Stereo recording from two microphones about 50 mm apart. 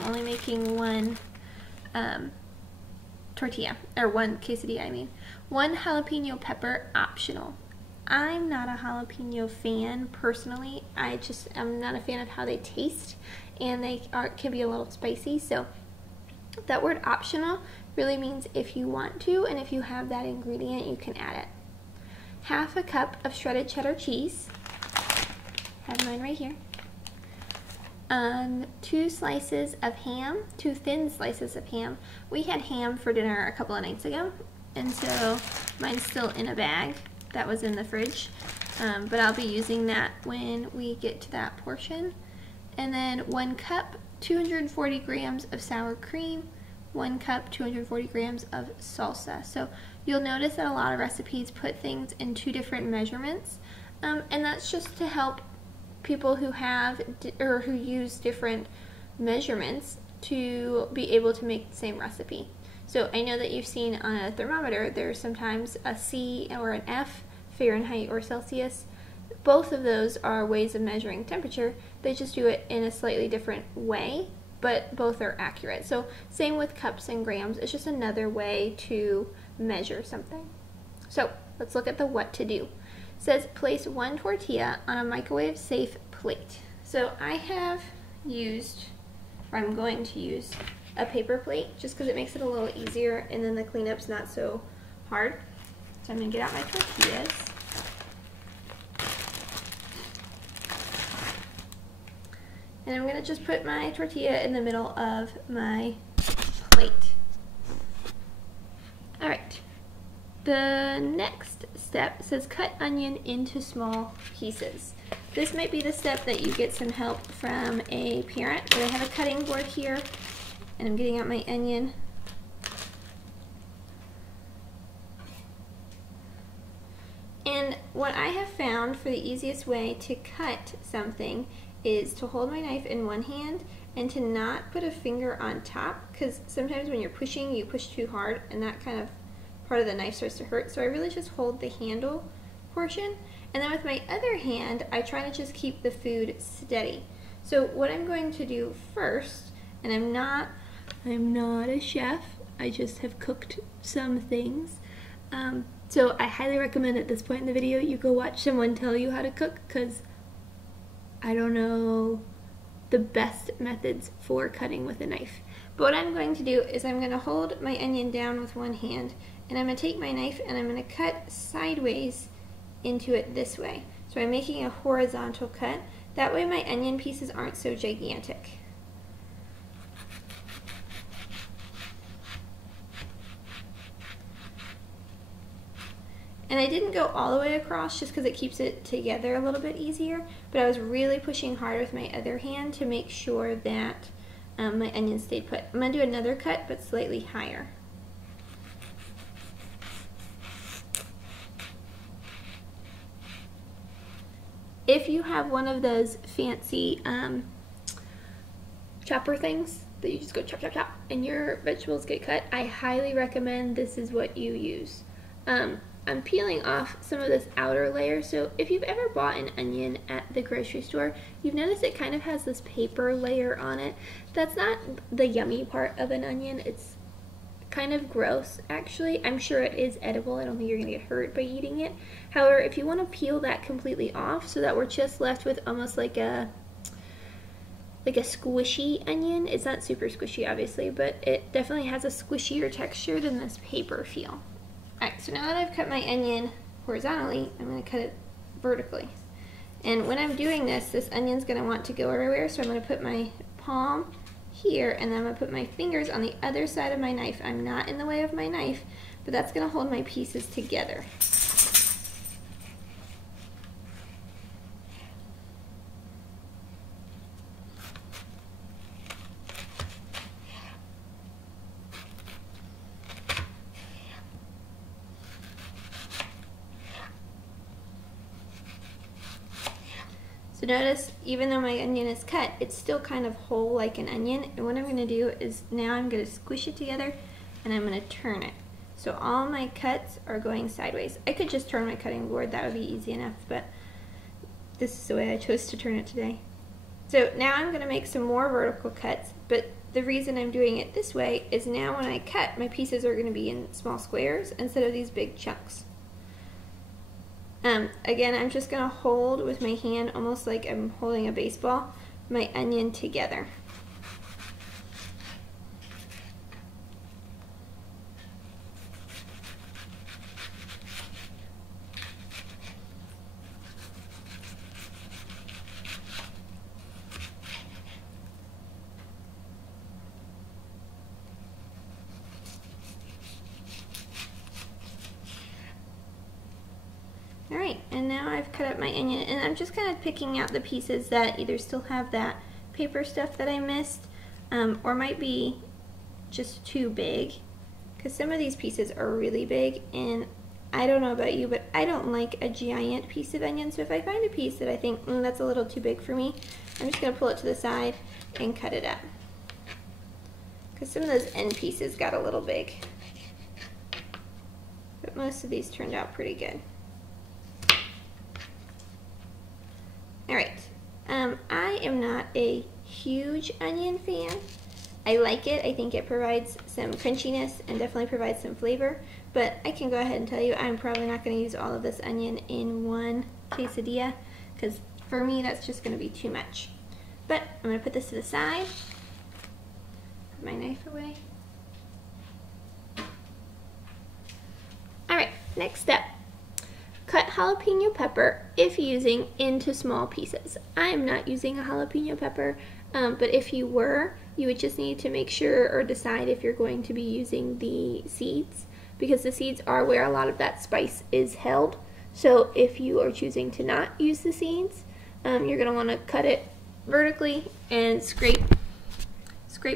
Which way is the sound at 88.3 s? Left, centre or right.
Centre.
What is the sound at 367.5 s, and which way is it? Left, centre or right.
Finger snapping, centre.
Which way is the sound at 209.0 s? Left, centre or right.
Centre.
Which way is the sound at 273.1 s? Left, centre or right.
Centre.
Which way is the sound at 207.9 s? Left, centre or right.
Centre.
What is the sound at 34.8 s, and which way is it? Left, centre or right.
Speech, left.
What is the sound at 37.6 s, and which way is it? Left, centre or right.
A woman's voice, left.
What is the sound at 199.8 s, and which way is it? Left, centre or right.
Writing, centre.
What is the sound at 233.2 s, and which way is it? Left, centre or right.
Speech, centre.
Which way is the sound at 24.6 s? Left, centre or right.
Left.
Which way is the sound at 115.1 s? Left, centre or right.
Centre.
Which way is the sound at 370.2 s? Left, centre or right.
Centre.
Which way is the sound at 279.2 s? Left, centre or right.
Centre.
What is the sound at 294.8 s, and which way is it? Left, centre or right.
A woman's voice, centre.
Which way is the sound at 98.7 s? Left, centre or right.
Left.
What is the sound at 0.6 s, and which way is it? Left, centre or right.
Speech, left.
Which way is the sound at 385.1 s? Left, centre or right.
Left.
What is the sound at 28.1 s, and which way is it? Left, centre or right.
A woman's voice, centre.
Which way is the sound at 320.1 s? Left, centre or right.
Centre.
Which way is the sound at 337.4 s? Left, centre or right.
Centre.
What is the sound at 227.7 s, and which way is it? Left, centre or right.
A woman's voice, centre.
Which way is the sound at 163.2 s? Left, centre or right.
Centre.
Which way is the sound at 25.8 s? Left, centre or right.
Centre.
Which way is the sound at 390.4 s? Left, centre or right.
Centre.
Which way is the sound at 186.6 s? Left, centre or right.
Centre.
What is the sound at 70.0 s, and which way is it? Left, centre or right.
A woman's voice, centre.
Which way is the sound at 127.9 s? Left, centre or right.
Centre.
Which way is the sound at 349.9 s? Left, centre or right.
Centre.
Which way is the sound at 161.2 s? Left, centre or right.
Centre.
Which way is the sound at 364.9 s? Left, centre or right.
Centre.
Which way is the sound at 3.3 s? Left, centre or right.
Centre.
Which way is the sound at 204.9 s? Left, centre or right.
Centre.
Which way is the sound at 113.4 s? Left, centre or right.
Centre.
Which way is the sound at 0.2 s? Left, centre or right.
Left.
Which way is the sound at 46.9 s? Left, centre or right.
Centre.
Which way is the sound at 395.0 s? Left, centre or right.
Centre.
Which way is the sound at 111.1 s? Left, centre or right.
Centre.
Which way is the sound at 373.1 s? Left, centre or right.
Centre.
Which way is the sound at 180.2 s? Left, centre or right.
Centre.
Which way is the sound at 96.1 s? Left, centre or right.
Left.